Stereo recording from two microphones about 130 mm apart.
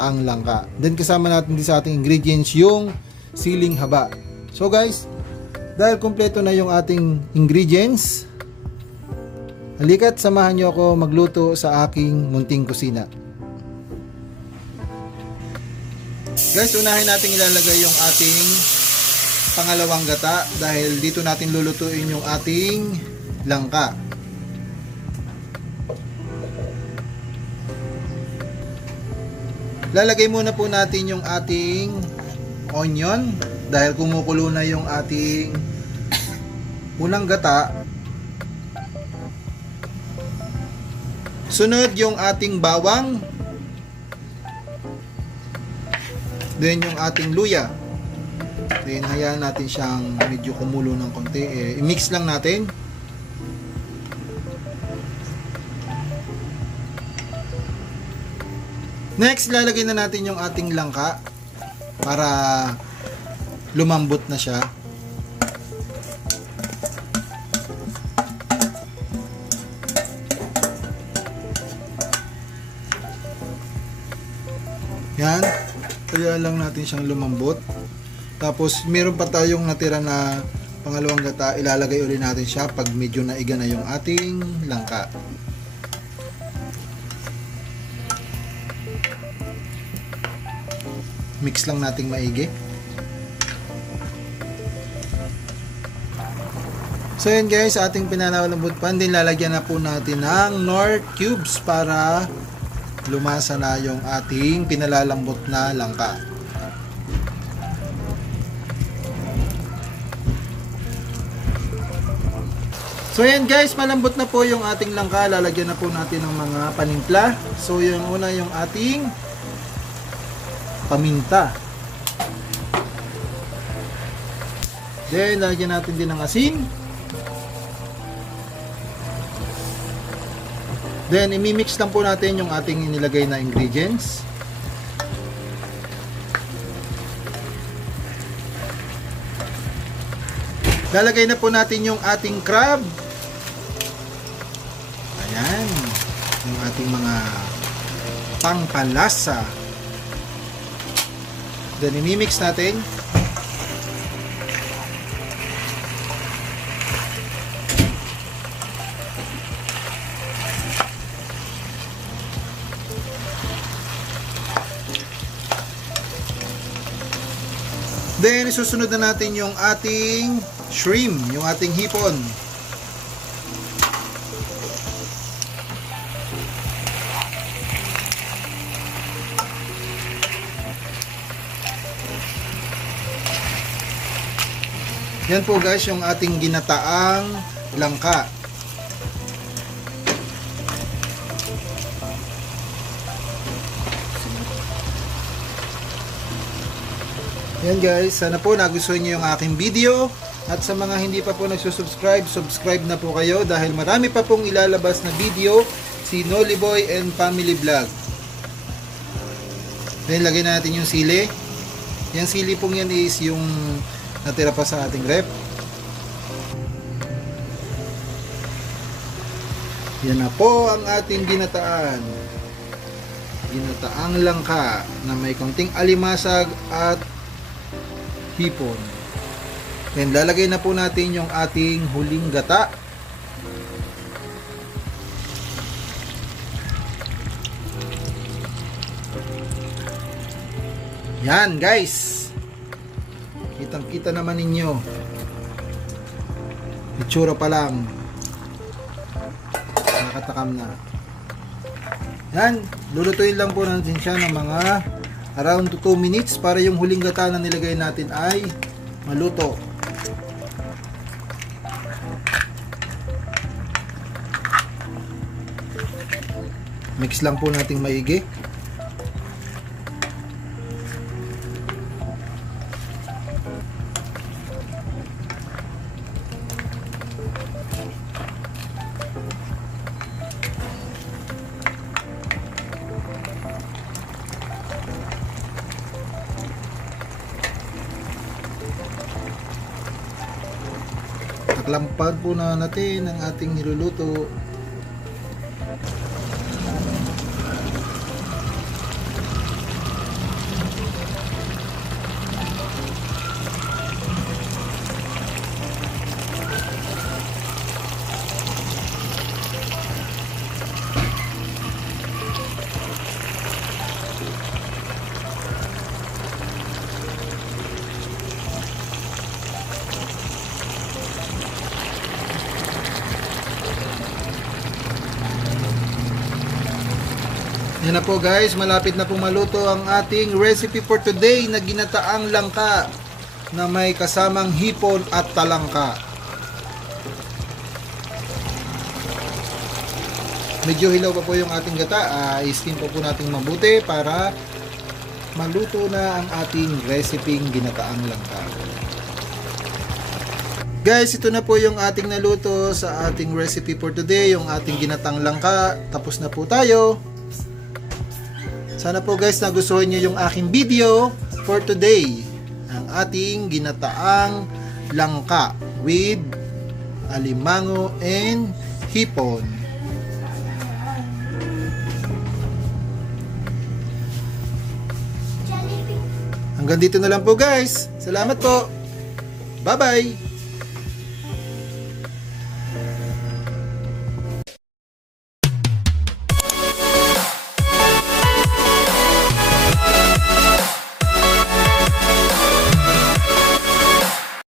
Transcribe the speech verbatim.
ang langka. Then kasama natin din sa ating ingredients yung siling haba. So guys, dahil kumpleto na yung ating ingredients, halika't samahan nyo ako magluto sa aking munting kusina. Guys, unahin natin ilalagay yung ating pangalawang gata dahil dito natin lulutuin yung ating langka. Lalagay muna po natin yung ating onion dahil kumukulo na yung ating unang gata. Sunod yung ating bawang. Then yung ating luya. Then hayaan natin siyang medyo kumulo ng konti. Eh, i-mix lang natin. Next, lalagay na natin yung ating langka para lumambot na siya. Yan. Kaya lang natin siyang lumambot. Tapos, meron pa tayong natira na pangalawang gata. Ilalagay ulit natin siya pag medyo naiga na yung ating langka. Mix lang nating maigi. So yun guys, ating pinanalambot pan, din lalagyan na po natin ng Knorr cubes para lumasa na yung ating pinalalambot na langka. So yan guys, malambot na po yung ating langka. Lalagyan na po natin ng mga panimpla. So yung una yung ating paminta. Then lalagyan natin din ng asin. Then imimix lang po natin yung ating inilagay na ingredients. Lalagay na po natin yung ating crab. Ayan, yung ating mga pangpalasa. Then imimix natin. Then isusunod na natin yung ating shrimp, yung ating hipon. Yan po guys yung ating ginataang langka. Yan guys, sana po nagustuhan niyo yung aking video. At sa mga hindi pa po nagsusubscribe, subscribe na po kayo dahil marami pa pong ilalabas na video si Nolly Boy and Family Vlog. Then lagay na natin yung sili. Yung sili pong yan is yung natira pa sa ating rep. Yan na po ang ating ginataan. Ginataang langka na may konting alimasag at hipon. Then lalagay na po natin yung ating huling gata. Yan guys. Kitang kita naman ninyo. Itsura pa lang. Nakatakam na. Yan, lulutuin lang po natin siya ng mga around two minutes para yung huling gata na nilagay natin ay maluto. Mix lang po nating maigi. Lampad po na natin ang ating niluluto. Yan na po guys, malapit na po maluto ang ating recipe for today na ginataang langka na may kasamang hipon at talangka. Medyo hilaw pa po yung ating gata, uh, i-steam po po natin mabuti para maluto na ang ating recipe ginataang langka. Guys, ito na po yung ating naluto sa ating recipe for today, yung ating ginataang langka. Tapos na po tayo. Sana po guys nagustuhan nyo yung aking video for today. Ang ating ginataang langka with alimango and hipon. Hanggang dito na lang po guys. Salamat po. Bye bye.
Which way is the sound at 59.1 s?
Centre (ahead or behind).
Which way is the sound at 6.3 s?
75° left (ahead or behind).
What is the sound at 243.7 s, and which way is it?
Speech, 5° right (ahead or behind).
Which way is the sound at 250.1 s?
10° right (ahead or behind).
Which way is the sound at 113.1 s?
Centre (ahead or behind).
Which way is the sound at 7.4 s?
90° left.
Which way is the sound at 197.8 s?
15° right (ahead or behind).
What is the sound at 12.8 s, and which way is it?
Speech, 85° left.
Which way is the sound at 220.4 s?
20° right (ahead or behind).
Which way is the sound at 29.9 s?
Centre (ahead or behind).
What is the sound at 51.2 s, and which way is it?
A man's voice, centre (ahead or behind).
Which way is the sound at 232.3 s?
10° left (ahead or behind).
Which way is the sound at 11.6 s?
90° left.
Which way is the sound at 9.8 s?
90° left.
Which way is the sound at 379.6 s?
Centre (ahead or behind).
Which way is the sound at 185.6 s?
5° left (ahead or behind).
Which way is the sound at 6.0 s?
45° left (ahead or behind).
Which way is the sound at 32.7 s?
10° left (ahead or behind).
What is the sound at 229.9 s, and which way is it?
Speech, centre (ahead or behind).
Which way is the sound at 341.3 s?
5° right (ahead or behind).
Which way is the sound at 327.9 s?
Centre (ahead or behind).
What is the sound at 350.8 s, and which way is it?
Speech, centre (ahead or behind).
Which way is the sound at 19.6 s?
Centre (ahead or behind).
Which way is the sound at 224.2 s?
Centre (ahead or behind).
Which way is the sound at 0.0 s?
80° left.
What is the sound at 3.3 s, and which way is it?
Speech, 55° left (ahead or behind).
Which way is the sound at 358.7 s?
Centre (ahead or behind).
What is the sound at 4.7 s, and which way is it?
Speech, 35° left (ahead or behind).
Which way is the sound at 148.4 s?
Centre (ahead or behind).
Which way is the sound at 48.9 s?
5° right (ahead or behind).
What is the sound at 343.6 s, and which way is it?
Speech, 5° right (ahead or behind).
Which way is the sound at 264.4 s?
Centre (ahead or behind).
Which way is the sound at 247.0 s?
5° left (ahead or behind).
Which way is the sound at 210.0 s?
Centre (ahead or behind).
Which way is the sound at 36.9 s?
15° left (ahead or behind).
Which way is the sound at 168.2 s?
Centre (ahead or behind).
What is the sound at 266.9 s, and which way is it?
Speech, centre (ahead or behind).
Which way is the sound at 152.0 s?
5° right (ahead or behind).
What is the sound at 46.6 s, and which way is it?
A man's voice, centre (ahead or behind).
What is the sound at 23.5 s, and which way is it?
A man's voice, centre (ahead or behind).